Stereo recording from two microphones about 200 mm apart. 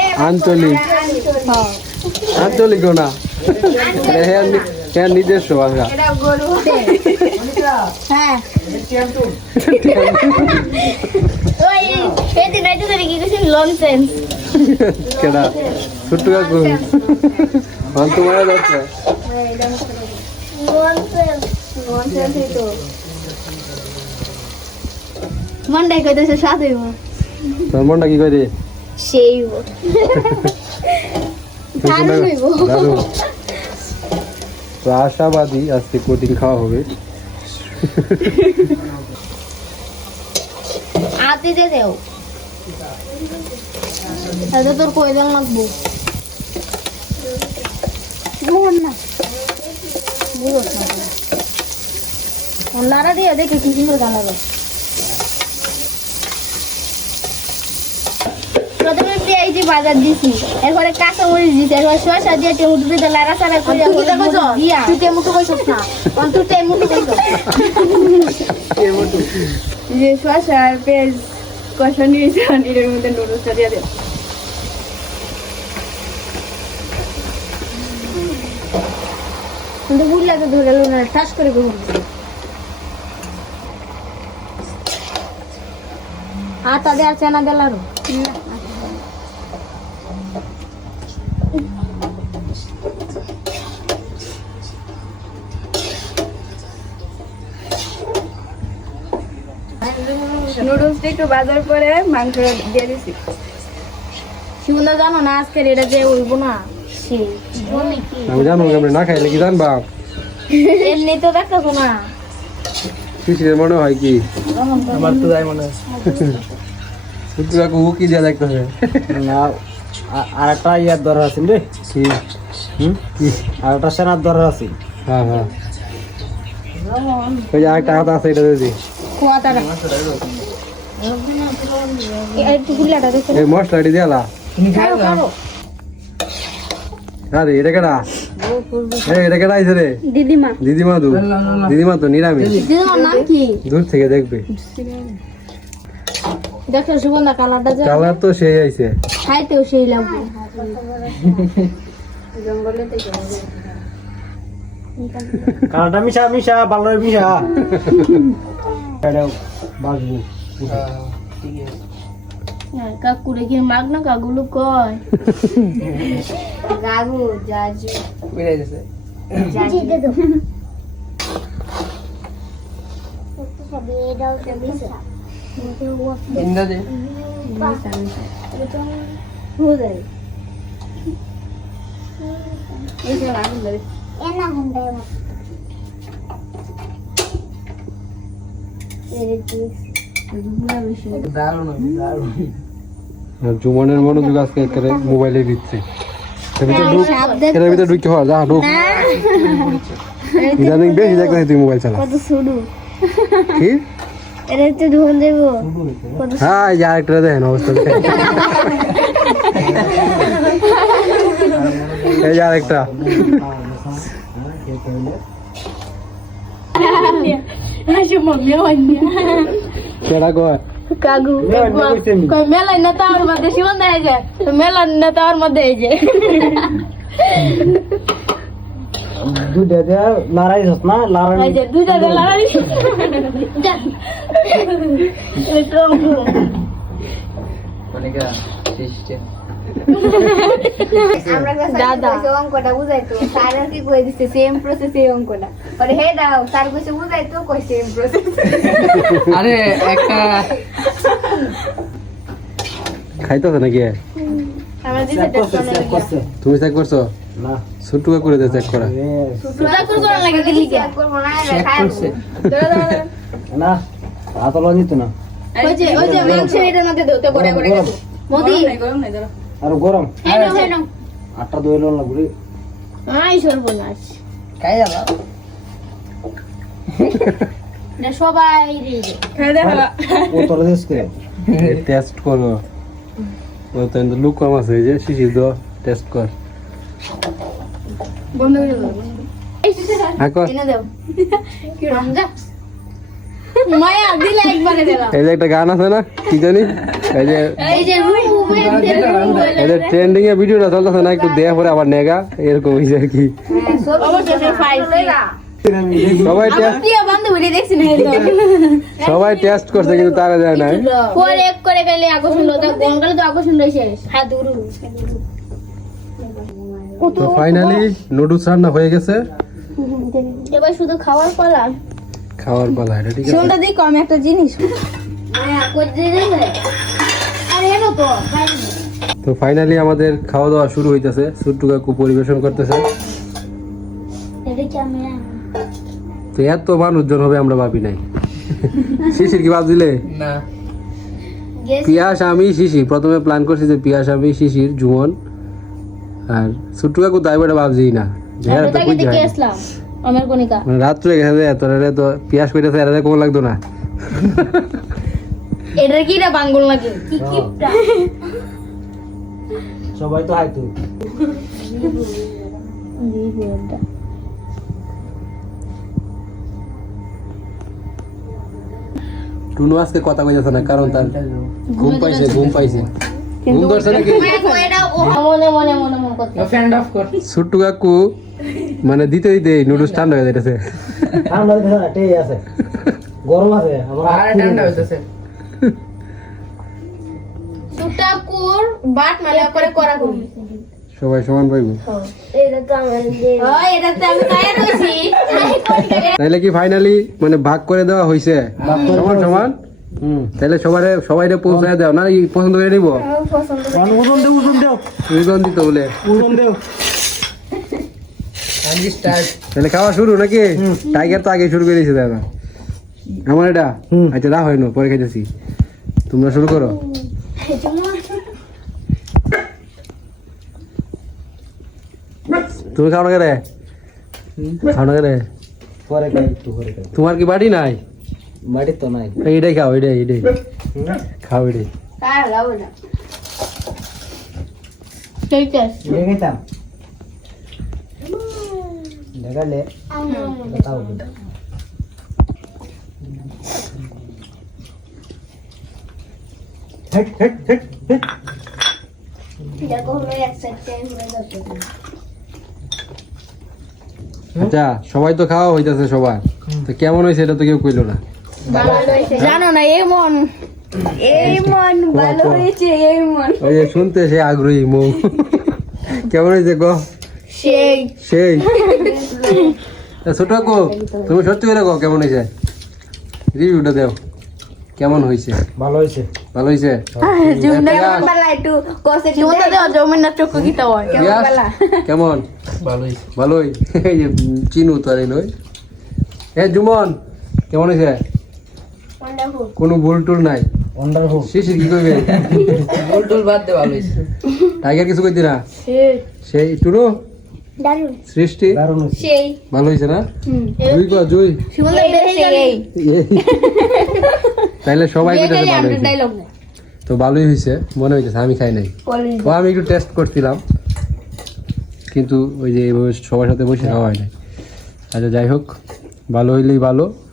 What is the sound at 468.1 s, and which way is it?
Speech, centre (ahead or behind).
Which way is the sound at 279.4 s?
55° right (ahead or behind).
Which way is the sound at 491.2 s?
Centre (ahead or behind).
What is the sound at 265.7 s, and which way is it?
A woman's voice, 55° right (ahead or behind).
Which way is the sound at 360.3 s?
Centre (ahead or behind).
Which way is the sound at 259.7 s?
55° right (ahead or behind).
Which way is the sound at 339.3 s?
Centre (ahead or behind).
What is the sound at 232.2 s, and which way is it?
Speech, 10° left (ahead or behind).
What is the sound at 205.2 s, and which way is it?
Speech, 40° right (ahead or behind).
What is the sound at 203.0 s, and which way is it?
Speech, 50° right (ahead or behind).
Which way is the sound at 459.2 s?
40° right (ahead or behind).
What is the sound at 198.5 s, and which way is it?
Speech, 50° right (ahead or behind).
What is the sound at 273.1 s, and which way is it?
A woman's voice, 55° right (ahead or behind).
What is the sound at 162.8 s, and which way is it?
A woman's voice, 55° right (ahead or behind).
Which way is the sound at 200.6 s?
Centre (ahead or behind).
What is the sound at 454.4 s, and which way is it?
Speech, centre (ahead or behind).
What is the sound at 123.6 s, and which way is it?
Speech, 35° right (ahead or behind).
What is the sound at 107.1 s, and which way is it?
A woman's voice, 5° right (ahead or behind).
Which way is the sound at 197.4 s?
Centre (ahead or behind).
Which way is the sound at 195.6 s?
50° right (ahead or behind).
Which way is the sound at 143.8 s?
5° left (ahead or behind).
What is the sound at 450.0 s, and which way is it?
Speech, 45° right (ahead or behind).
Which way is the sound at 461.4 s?
45° left (ahead or behind).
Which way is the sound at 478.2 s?
35° left (ahead or behind).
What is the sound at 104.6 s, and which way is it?
A woman's voice, 55° right (ahead or behind).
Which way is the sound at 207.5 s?
15° right (ahead or behind).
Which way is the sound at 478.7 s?
50° left (ahead or behind).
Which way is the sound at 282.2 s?
10° left (ahead or behind).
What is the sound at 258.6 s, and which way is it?
A woman's voice, centre (ahead or behind).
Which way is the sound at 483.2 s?
Centre (ahead or behind).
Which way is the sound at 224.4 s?
5° left (ahead or behind).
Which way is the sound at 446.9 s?
50° right (ahead or behind).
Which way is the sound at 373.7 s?
20° left (ahead or behind).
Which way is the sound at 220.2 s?
20° left (ahead or behind).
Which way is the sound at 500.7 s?
15° left (ahead or behind).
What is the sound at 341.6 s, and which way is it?
A man's voice, centre (ahead or behind).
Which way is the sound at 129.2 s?
55° right (ahead or behind).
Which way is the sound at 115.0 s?
5° right (ahead or behind).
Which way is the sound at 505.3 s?
50° right (ahead or behind).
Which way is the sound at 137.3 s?
Centre (ahead or behind).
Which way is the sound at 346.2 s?
5° right (ahead or behind).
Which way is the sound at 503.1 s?
Centre (ahead or behind).